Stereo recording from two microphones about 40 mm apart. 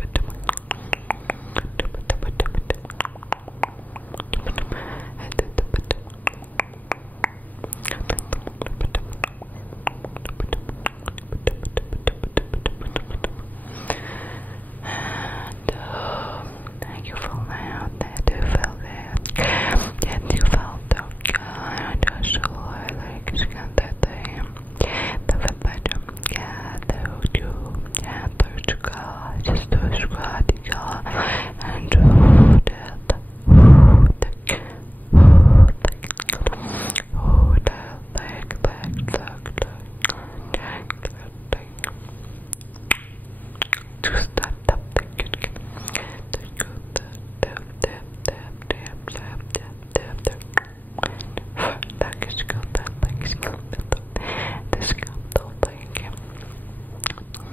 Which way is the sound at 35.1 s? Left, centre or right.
Left.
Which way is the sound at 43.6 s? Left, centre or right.
Left.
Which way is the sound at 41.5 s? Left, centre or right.
Left.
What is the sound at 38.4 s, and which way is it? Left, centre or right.
Whispering, left.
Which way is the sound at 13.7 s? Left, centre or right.
Left.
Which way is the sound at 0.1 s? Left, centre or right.
Left.